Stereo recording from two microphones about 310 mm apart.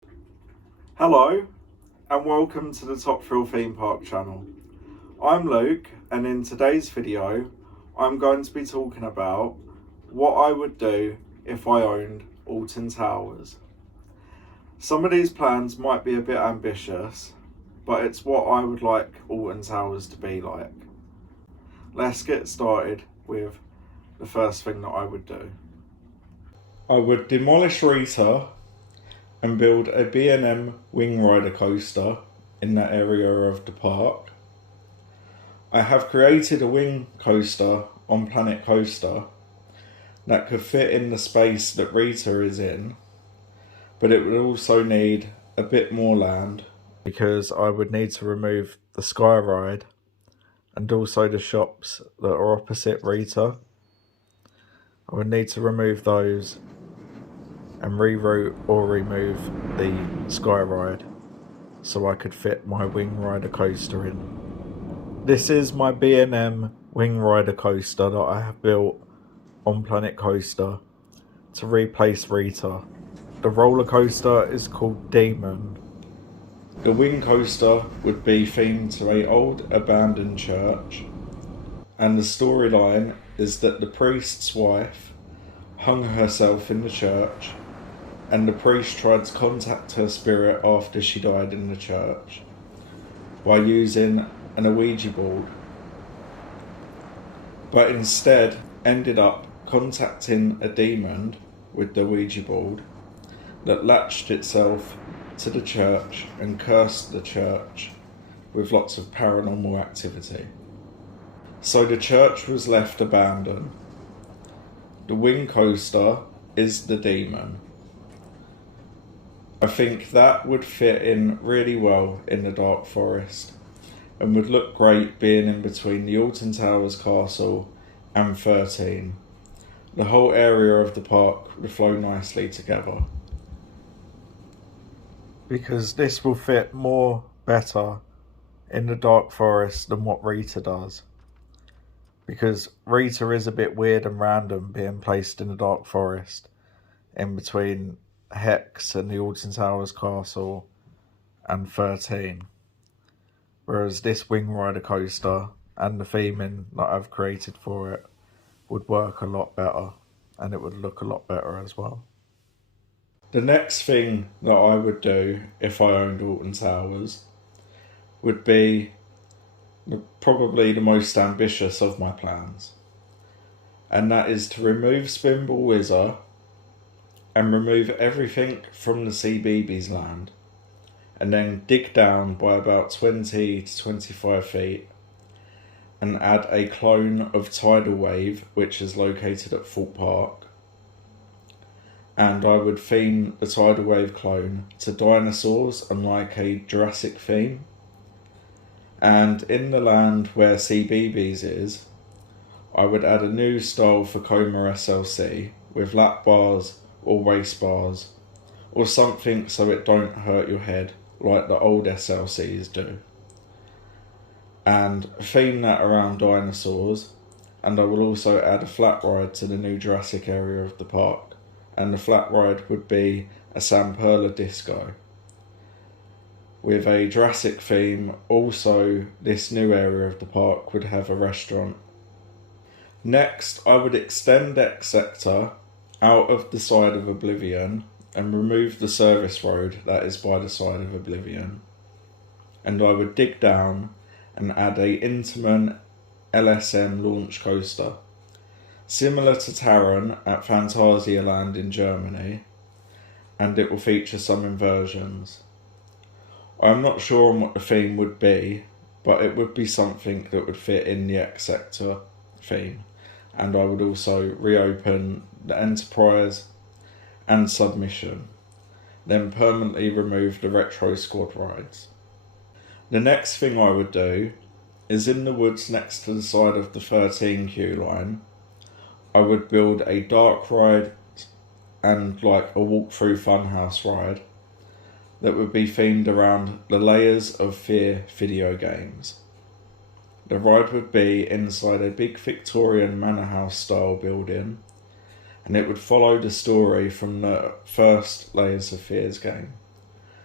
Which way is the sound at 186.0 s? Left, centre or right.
Left.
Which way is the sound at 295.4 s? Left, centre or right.
Left.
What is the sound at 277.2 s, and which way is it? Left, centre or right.
Speech, left.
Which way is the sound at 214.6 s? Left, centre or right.
Left.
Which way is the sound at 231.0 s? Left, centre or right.
Left.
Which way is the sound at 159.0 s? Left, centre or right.
Centre.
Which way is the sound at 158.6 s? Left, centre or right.
Centre.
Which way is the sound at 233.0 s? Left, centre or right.
Left.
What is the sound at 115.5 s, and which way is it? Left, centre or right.
Speech, left.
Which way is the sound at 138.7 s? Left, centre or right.
Centre.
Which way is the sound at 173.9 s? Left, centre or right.
Left.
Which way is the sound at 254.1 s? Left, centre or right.
Left.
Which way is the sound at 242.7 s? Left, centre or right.
Left.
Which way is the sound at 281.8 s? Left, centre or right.
Left.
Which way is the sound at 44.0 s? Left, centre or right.
Left.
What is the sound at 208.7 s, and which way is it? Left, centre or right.
Speech, left.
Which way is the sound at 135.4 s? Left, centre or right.
Centre.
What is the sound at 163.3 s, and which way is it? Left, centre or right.
Speech, left.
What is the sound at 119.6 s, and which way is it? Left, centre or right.
Speech, left.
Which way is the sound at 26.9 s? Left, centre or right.
Left.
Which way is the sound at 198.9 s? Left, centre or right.
Left.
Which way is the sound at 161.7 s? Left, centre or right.
Centre.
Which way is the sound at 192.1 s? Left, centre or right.
Left.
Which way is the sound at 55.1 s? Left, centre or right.
Centre.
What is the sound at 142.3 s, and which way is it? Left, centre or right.
Speech, centre.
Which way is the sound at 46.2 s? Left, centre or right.
Left.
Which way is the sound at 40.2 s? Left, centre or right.
Left.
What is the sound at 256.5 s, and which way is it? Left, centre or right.
Speech, left.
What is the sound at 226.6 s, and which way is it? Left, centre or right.
Speech, left.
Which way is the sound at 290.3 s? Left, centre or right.
Left.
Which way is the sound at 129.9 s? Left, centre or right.
Left.